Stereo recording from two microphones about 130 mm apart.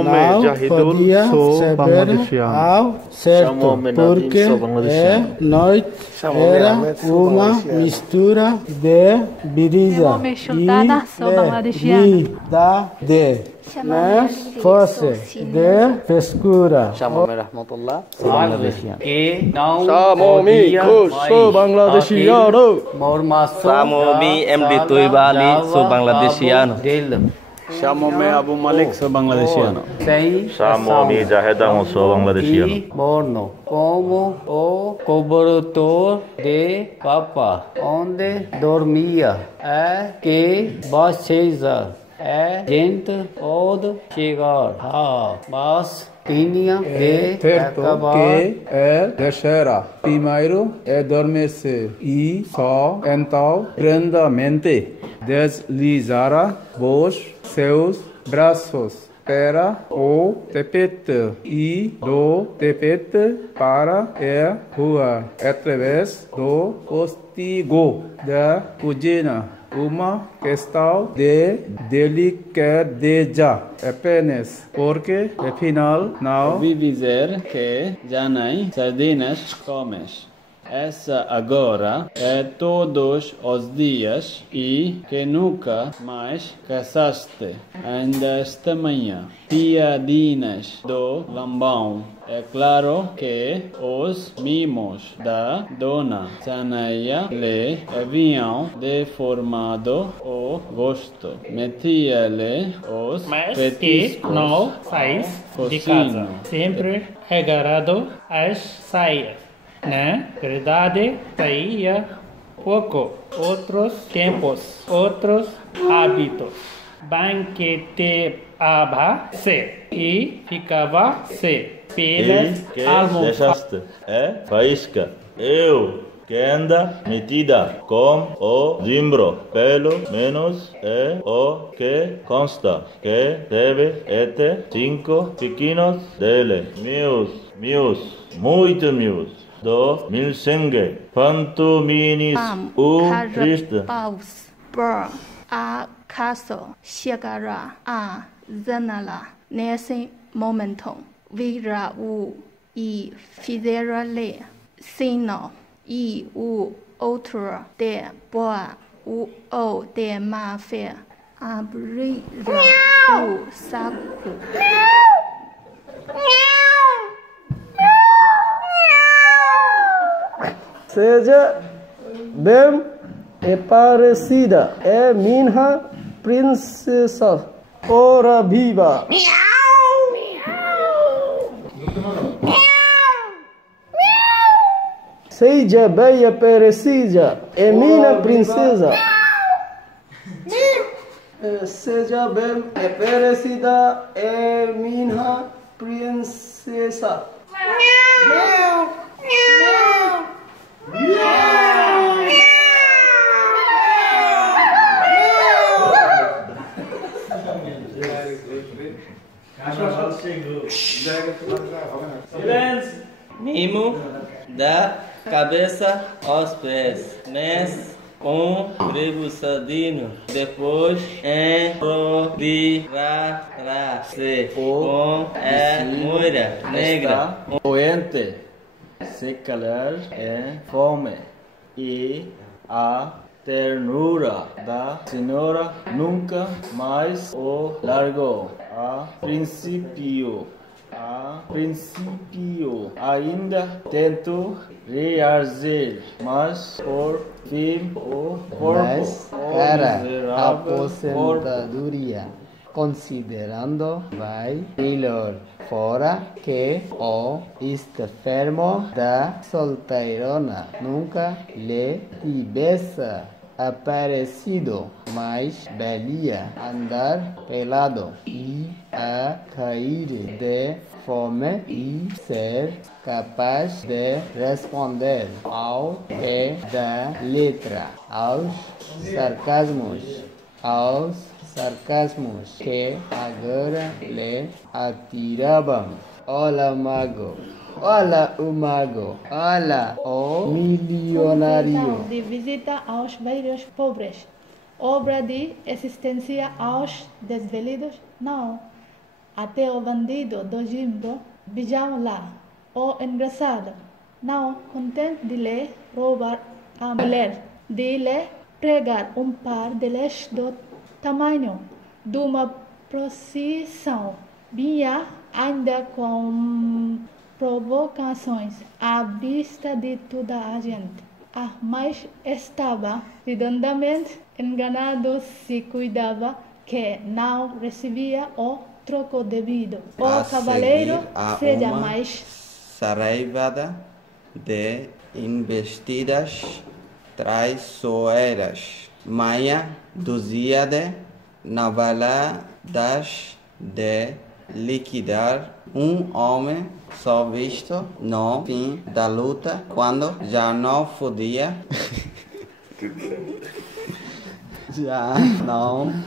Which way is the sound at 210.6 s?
55° right (ahead or behind).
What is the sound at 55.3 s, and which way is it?
Speech, 10° left (ahead or behind).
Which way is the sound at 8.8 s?
15° left (ahead or behind).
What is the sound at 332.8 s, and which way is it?
Speech, 50° right (ahead or behind).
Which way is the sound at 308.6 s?
60° right (ahead or behind).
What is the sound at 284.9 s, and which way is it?
A man's voice, 30° right (ahead or behind).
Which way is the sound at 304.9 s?
55° right (ahead or behind).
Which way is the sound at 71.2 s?
25° left (ahead or behind).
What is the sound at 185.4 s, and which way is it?
Speech, 25° right (ahead or behind).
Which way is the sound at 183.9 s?
30° right (ahead or behind).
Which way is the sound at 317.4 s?
55° right (ahead or behind).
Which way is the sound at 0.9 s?
30° left (ahead or behind).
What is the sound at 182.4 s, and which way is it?
Cat, 35° right (ahead or behind).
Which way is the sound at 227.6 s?
35° right (ahead or behind).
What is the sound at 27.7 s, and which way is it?
Speech, 25° right (ahead or behind).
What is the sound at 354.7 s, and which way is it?
Speech, 40° right (ahead or behind).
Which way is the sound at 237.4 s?
35° right (ahead or behind).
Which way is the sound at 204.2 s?
50° right (ahead or behind).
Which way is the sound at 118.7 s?
45° right (ahead or behind).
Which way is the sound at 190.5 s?
50° right (ahead or behind).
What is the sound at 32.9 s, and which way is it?
Speech, 20° left (ahead or behind).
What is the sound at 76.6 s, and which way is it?
Speech, 30° right (ahead or behind).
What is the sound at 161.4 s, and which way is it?
A child's voice, 20° right (ahead or behind).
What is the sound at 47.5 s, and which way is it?
Speech, 30° left (ahead or behind).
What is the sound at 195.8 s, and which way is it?
Speech, 30° right (ahead or behind).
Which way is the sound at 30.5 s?
10° right (ahead or behind).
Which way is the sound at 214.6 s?
55° right (ahead or behind).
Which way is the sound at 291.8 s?
55° right (ahead or behind).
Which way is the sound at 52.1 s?
20° left (ahead or behind).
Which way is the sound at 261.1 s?
30° right (ahead or behind).